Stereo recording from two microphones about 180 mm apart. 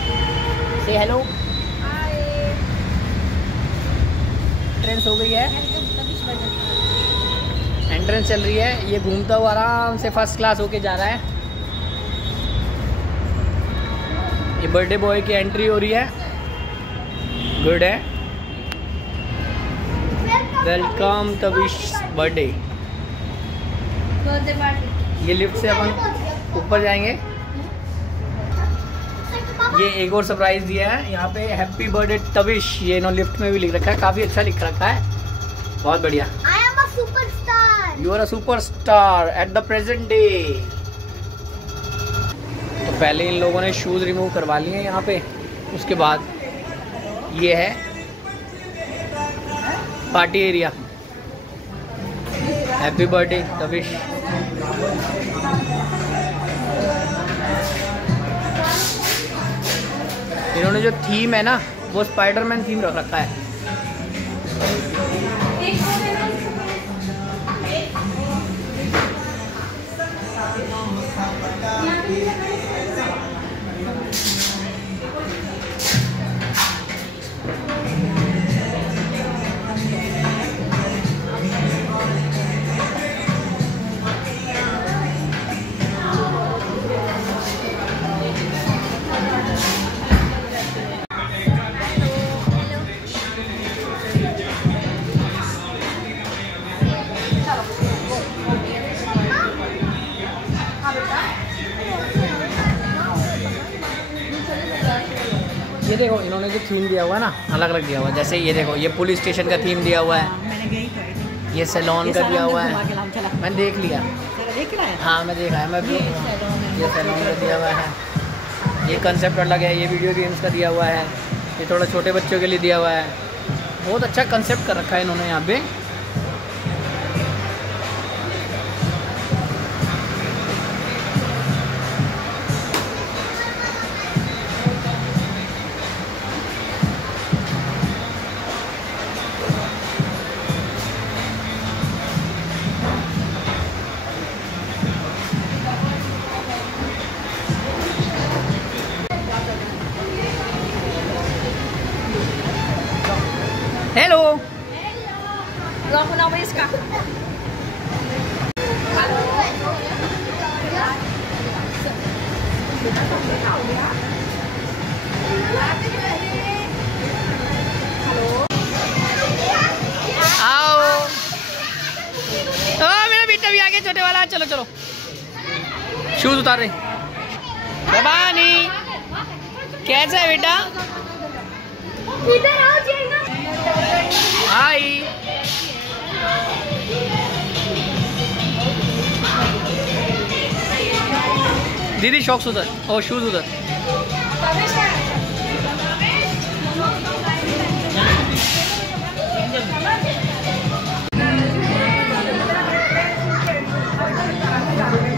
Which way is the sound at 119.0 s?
5° right (ahead or behind).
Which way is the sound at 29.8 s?
10° left (ahead or behind).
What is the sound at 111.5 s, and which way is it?
A man's voice, centre (ahead or behind).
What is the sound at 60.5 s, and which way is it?
Speech, 5° left (ahead or behind).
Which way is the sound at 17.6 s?
5° left (ahead or behind).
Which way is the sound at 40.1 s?
5° left (ahead or behind).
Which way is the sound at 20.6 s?
5° left (ahead or behind).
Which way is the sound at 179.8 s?
5° left (ahead or behind).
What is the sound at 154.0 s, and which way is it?
Music, 5° left (ahead or behind).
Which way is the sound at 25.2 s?
10° left (ahead or behind).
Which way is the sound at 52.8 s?
5° left (ahead or behind).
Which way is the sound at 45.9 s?
Centre (ahead or behind).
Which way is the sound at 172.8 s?
10° right (ahead or behind).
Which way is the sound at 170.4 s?
5° right (ahead or behind).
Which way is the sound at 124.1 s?
5° left (ahead or behind).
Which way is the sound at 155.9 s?
25° left (ahead or behind).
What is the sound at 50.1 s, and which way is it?
A man's voice, centre (ahead or behind).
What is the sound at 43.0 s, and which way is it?
Speech, 5° left (ahead or behind).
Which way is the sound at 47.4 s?
5° left (ahead or behind).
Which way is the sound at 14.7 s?
5° left (ahead or behind).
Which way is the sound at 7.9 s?
5° left (ahead or behind).